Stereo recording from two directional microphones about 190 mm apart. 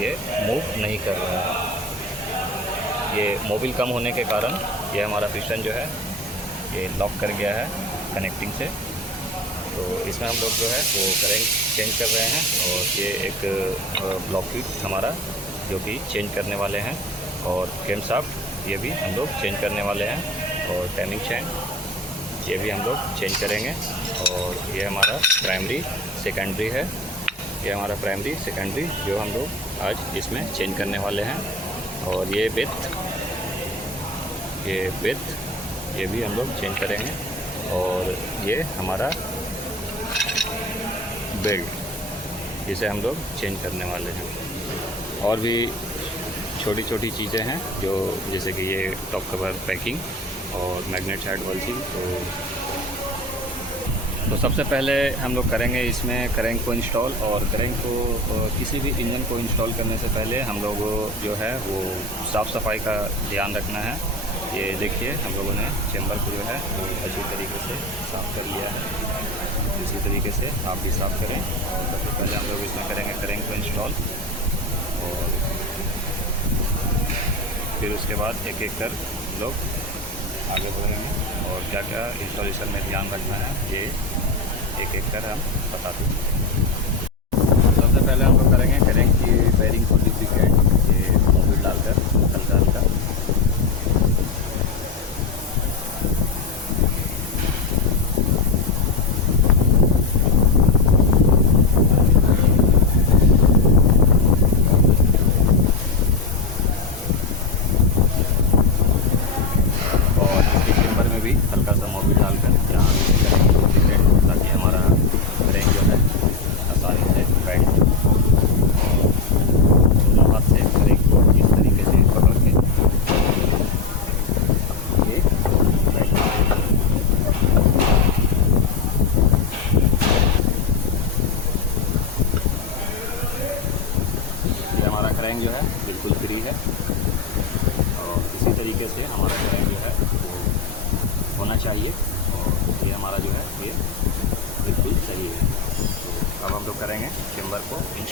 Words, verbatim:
ये मूव नहीं कर रहा है। ये मोबिल कम होने के कारण ये हमारा पिस्टन जो है ये लॉक कर गया है कनेक्टिंग से। तो इसमें हम लोग जो है वो करेंट चेंज कर रहे हैं और ये एक ब्लॉक किट हमारा जो कि चेंज करने वाले हैं और फ्रेम शाफ्ट ये भी हम लोग चेंज करने वाले हैं और टाइमिंग चैन ये भी हम लोग चेंज करेंगे। और ये हमारा प्राइमरी सेकेंडरी है, ये हमारा प्राइमरी सेकेंडरी जो हम लोग आज इसमें चेंज करने वाले हैं। और ये बेथ ये बेथ ये भी हम लोग चेंज करेंगे। और ये हमारा बेल्ट इसे हम लोग चेंज करने वाले हैं। और भी छोटी छोटी चीज़ें हैं जो जैसे कि ये टॉप कवर पैकिंग और मैग्नेट साइड वॉल्सिंग। तो तो सबसे पहले हम लोग करेंगे इसमें करेंट को इंस्टॉल। और करेंट को किसी भी इंजन को इंस्टॉल करने से पहले हम लोग जो है वो साफ़ सफाई का ध्यान रखना है। ये देखिए हम लोगों ने चैम्बर को जो है वो अच्छी तरीके से साफ़ कर लिया है। इसी तरीके से आप भी साफ़ करें। और सबसे पहले हम लोग इसमें करेंगे करेंट को इंस्टॉल और फिर उसके बाद एक एक कर लोग आगे बढ़ेंगे और क्या क्या इंस्टॉलेशन में ध्यान रखना है ये एक एक कर हम बताते हैं। सबसे पहले हम लोग करेंगे करेंट की बेयरिंग को डुप्लीकेट ये मोबिल डालकर हल्का हल्का। हल्का सा मोबिल डालकर यहाँ करेंगे डुप्लीकेट ताकि हमारा करेंट जो है आसानी से बैठ जाए। दोनों हाथ से करेंट को इस तरीके से पकड़ के ये बैठ ये हमारा करेंट जो है बिल्कुल फ्री है। और इसी तरीके से हमारा करेंट जो है होना चाहिए। और ये हमारा जो है ये बिल्कुल सही है। तो अब हम लोग करेंगे चैम्बर को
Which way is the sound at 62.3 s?
10° right (ahead or behind).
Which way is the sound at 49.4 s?
Centre (ahead or behind).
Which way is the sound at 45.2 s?
20° left (ahead or behind).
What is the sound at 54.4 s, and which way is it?
Speech, 5° right (ahead or behind).